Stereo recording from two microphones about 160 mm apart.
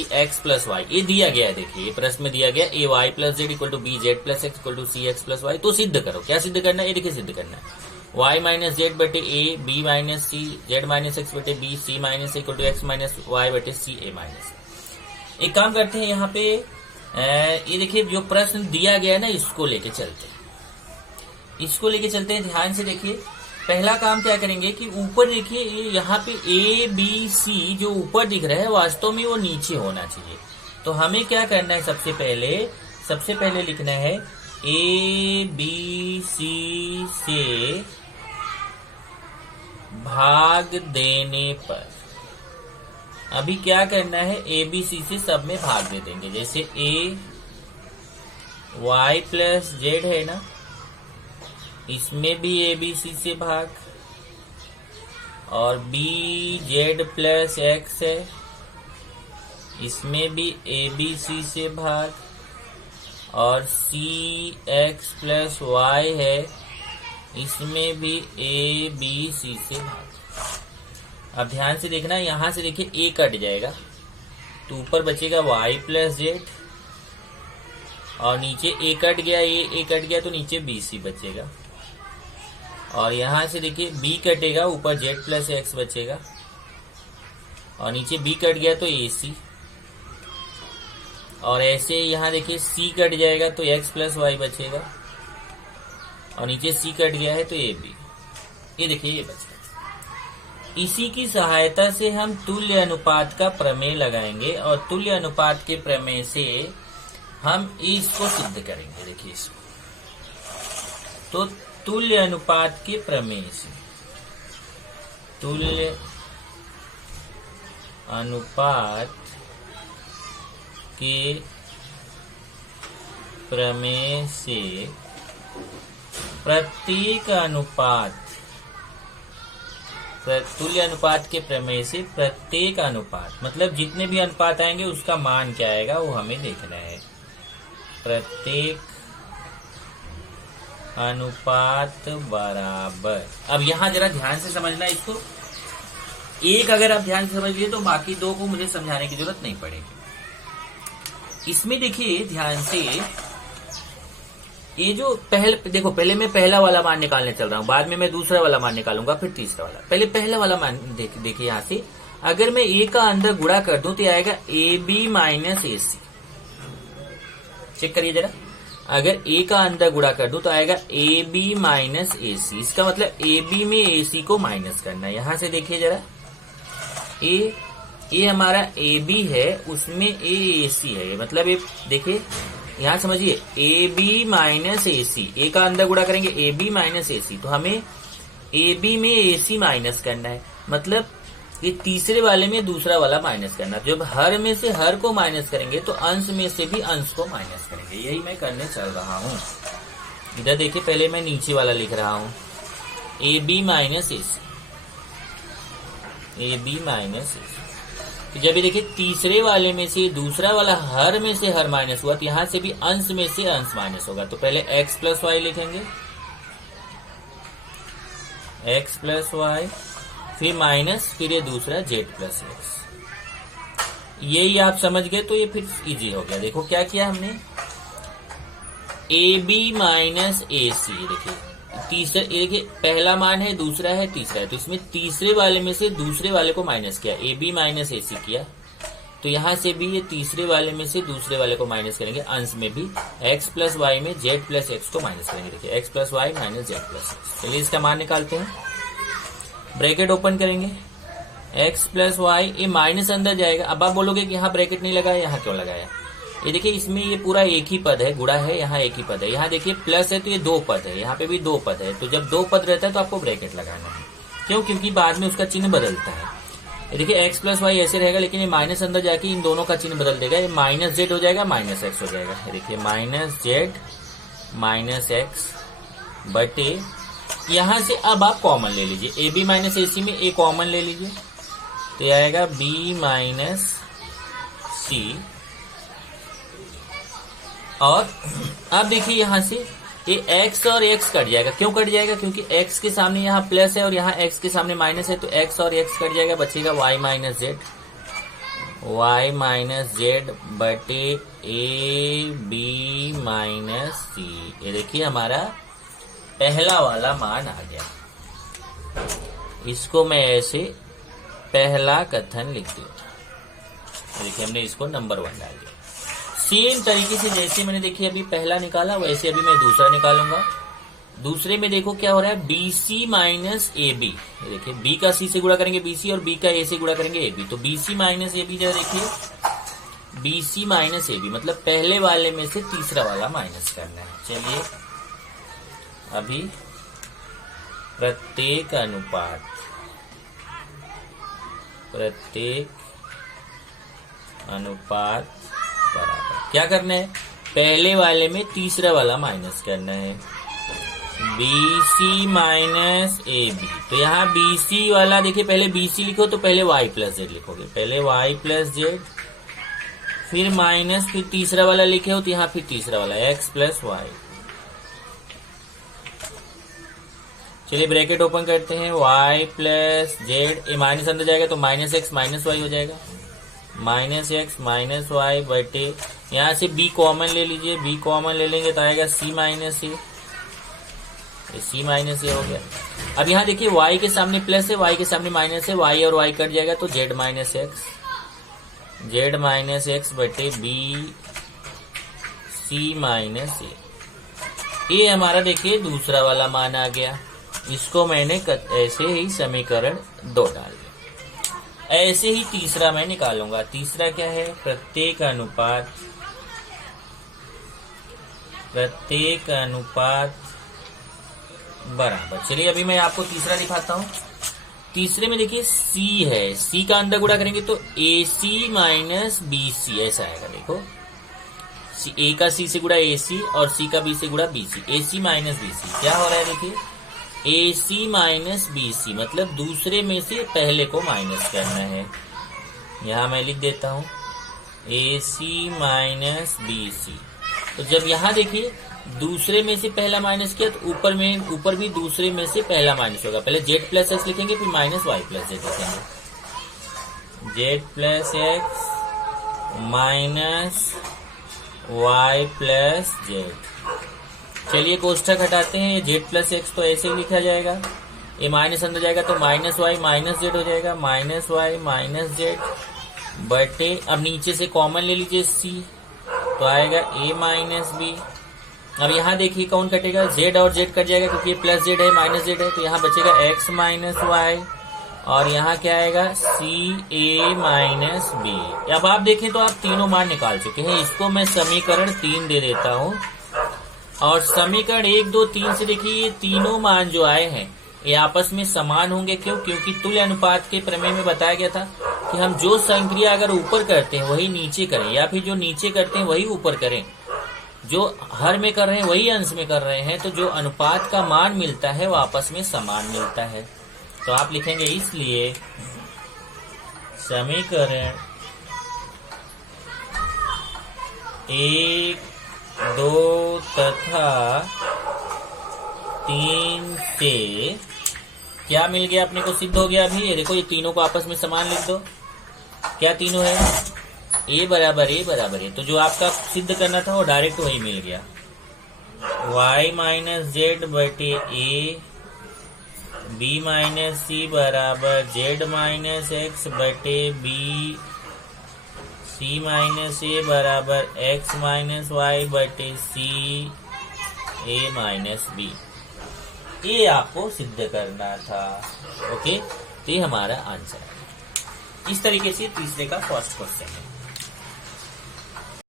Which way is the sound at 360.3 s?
40° left (ahead or behind).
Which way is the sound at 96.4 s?
35° left (ahead or behind).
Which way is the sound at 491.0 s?
20° left (ahead or behind).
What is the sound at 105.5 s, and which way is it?
Speech, 20° left (ahead or behind).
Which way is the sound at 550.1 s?
35° left (ahead or behind).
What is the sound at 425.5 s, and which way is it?
Speech, 20° left (ahead or behind).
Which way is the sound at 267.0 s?
30° left (ahead or behind).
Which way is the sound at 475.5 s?
35° left (ahead or behind).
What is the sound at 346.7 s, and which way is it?
Speech, 25° left (ahead or behind).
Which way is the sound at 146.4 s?
15° left (ahead or behind).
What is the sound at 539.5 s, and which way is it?
Speech, 40° left (ahead or behind).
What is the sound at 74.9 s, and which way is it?
Speech, 35° left (ahead or behind).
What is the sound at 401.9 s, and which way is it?
Speech, 40° left (ahead or behind).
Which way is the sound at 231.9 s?
35° left (ahead or behind).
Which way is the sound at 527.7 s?
45° left (ahead or behind).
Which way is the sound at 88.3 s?
35° left (ahead or behind).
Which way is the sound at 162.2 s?
20° left (ahead or behind).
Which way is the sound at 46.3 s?
40° left (ahead or behind).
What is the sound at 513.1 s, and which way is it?
Speech, 20° left (ahead or behind).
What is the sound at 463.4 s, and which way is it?
Speech, 35° left (ahead or behind).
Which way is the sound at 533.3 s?
45° left (ahead or behind).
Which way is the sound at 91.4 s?
35° left (ahead or behind).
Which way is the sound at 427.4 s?
35° left (ahead or behind).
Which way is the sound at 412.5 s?
25° left (ahead or behind).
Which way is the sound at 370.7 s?
35° left (ahead or behind).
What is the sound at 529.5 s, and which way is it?
Speech, 40° left (ahead or behind).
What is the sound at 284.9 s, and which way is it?
Speech, 40° left (ahead or behind).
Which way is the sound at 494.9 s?
35° left (ahead or behind).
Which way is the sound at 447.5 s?
40° left (ahead or behind).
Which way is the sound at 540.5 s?
40° left (ahead or behind).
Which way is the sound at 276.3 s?
30° left (ahead or behind).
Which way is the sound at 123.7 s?
30° left (ahead or behind).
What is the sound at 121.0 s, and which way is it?
A man's voice, 40° left (ahead or behind).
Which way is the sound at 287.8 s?
35° left (ahead or behind).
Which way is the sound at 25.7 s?
35° left (ahead or behind).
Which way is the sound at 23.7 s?
20° left (ahead or behind).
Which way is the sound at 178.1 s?
15° left (ahead or behind).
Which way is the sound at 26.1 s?
30° left (ahead or behind).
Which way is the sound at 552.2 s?
20° left (ahead or behind).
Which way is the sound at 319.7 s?
20° left (ahead or behind).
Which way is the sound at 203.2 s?
30° left (ahead or behind).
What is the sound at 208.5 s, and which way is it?
Speech, 30° left (ahead or behind).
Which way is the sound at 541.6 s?
40° left (ahead or behind).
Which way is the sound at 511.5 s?
40° left (ahead or behind).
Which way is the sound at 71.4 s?
40° left (ahead or behind).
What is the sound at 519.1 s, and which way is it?
Music, 40° left (ahead or behind).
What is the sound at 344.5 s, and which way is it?
Speech, 40° left (ahead or behind).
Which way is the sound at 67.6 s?
40° left (ahead or behind).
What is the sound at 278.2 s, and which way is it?
Speech, 20° left (ahead or behind).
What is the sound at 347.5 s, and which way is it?
Speech, 35° left (ahead or behind).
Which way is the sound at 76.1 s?
25° left (ahead or behind).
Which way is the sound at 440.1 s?
40° left (ahead or behind).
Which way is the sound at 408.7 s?
40° left (ahead or behind).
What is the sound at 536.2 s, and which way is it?
Speech, 40° left (ahead or behind).